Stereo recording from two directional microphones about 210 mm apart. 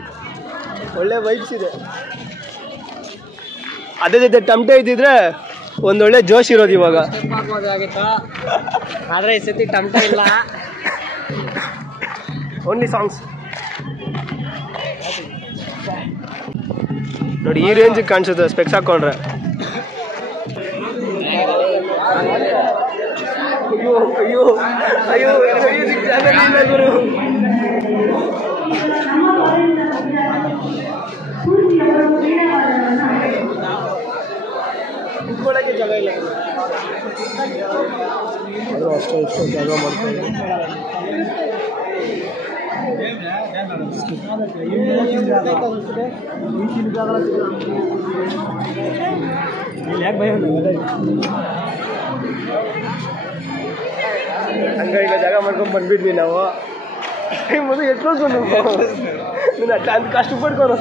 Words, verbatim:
ಒಳ್ಳೆ ವೈಬ್ಸ್ ಇದೆ. ಅದೇ ಜೊತೆ ಟಮಟೆ ಇದ್ದಿದ್ರೆ ಒಂದೊಳ್ಳೆ ಜೋಶ್ ಇರೋದು ಇವಾಗ. ಆದ್ರೆ ಈ ಸತಿ ಟಮಟೆ ಇಲ್ಲ, ಓನ್ಲಿ ಸಾಂಗ್ಸ್. ನೋಡಿ ಈ ರೇಂಜ್ ಕಾಣಿಸುತ್ತೆ ಸ್ಪೆಕ್ಸ್ ಹಾಕೊಂಡ್ರೆ. ಅಯ್ಯೋ ಅಯ್ಯೋ ಅಯ್ಯೋ ಗುರು. ಕುತ್ಕೊಳ್ಳೋಕ್ಕೆ ಜಾಗ ಇಲ್ಲ, ಅಷ್ಟೇ ಇಷ್ಟೇ ಜಾಗ ಮಾಡ್ಕೊಂಡು ಯಾಕೆ ಭಯ ಹಂಗ ಜಾಗ ಮಾಡ್ಕೊಂಡು ಬಂದ್ಬಿಟ್ವಿ ನಾವು. ಮುಂದೆ ಎಷ್ಟೊಂದು ನೀನು ಅಟ್ಟ ಅಂತ ಕಷ್ಟ ಪಡ್ಕೊಂಡು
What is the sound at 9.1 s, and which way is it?
Speech, 30° left (ahead or behind).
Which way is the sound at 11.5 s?
10° right (ahead or behind).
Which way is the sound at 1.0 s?
20° right (ahead or behind).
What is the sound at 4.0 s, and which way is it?
A man's voice, centre (ahead or behind).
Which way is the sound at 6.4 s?
5° right (ahead or behind).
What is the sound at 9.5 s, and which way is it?
A man's voice, 50° left (ahead or behind).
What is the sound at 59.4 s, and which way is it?
Speech, 10° right (ahead or behind).